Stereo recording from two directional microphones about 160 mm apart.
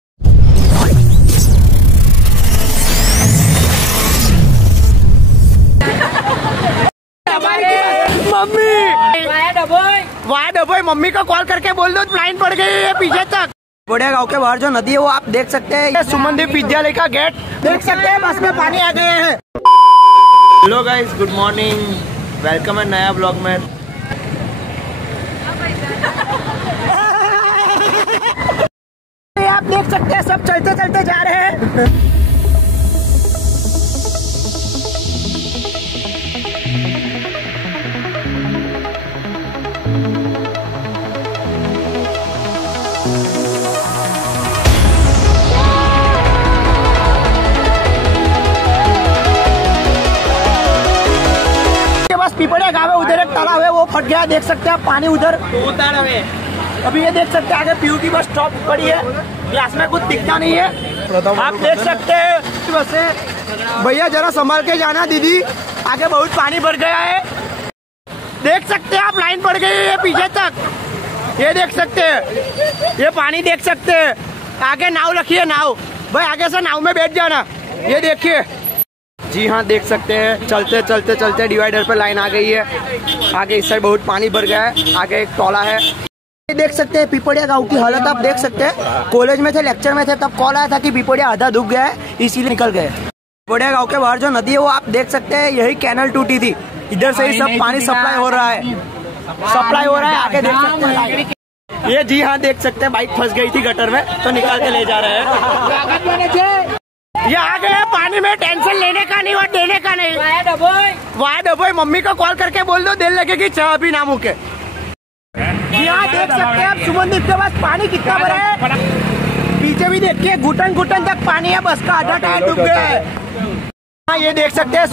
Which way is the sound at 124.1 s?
10° left (ahead or behind).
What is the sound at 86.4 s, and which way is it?
Speech, 20° left (ahead or behind).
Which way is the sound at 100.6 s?
25° right (ahead or behind).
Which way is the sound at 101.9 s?
5° right (ahead or behind).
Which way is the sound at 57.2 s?
10° left (ahead or behind).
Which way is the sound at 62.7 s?
15° left (ahead or behind).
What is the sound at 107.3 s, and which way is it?
A woman's voice, 10° left (ahead or behind).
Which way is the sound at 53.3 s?
20° left (ahead or behind).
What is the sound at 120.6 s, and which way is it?
Speech, centre (ahead or behind).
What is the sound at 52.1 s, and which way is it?
Music, 20° left (ahead or behind).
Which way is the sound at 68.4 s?
5° left (ahead or behind).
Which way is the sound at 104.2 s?
Centre (ahead or behind).